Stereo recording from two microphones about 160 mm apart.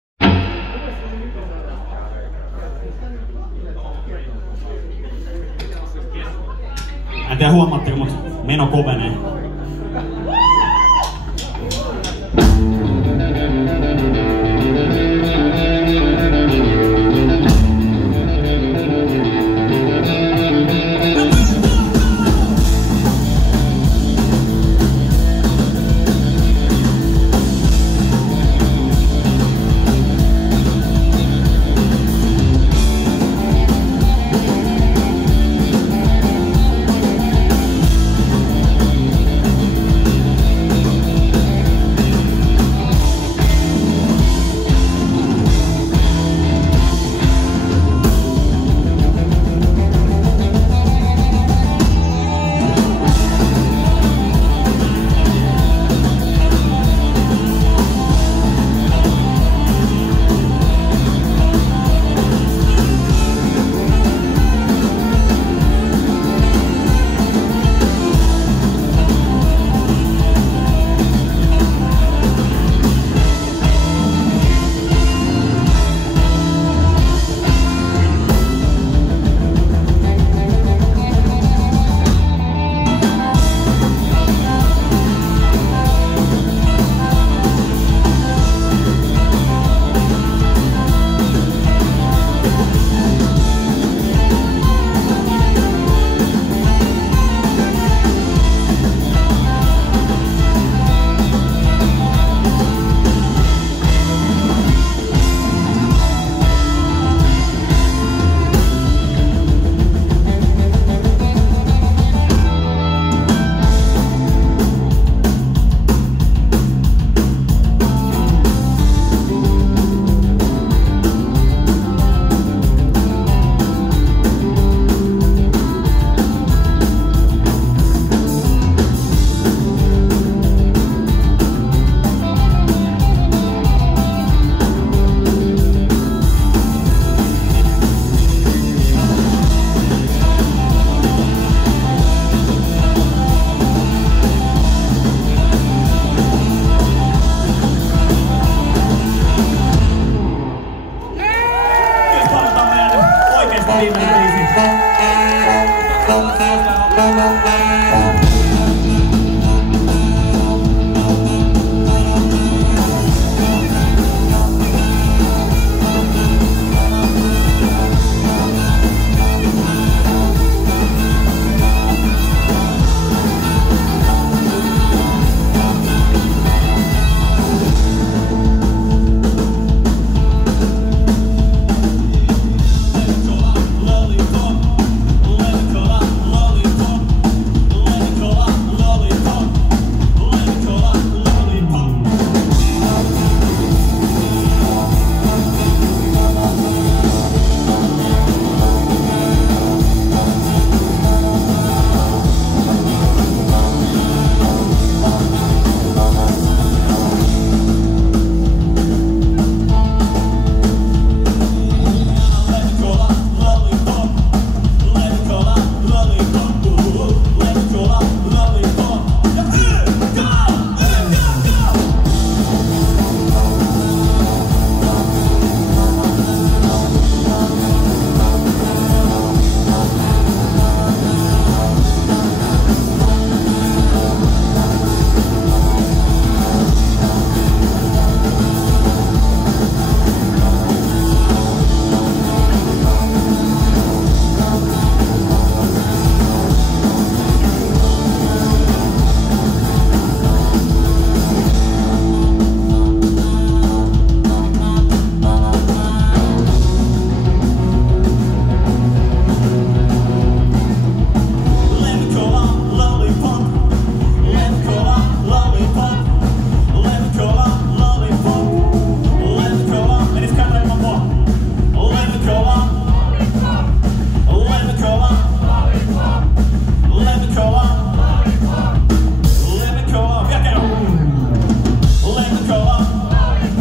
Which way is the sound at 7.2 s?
40° right (ahead or behind).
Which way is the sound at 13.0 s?
40° right (ahead or behind).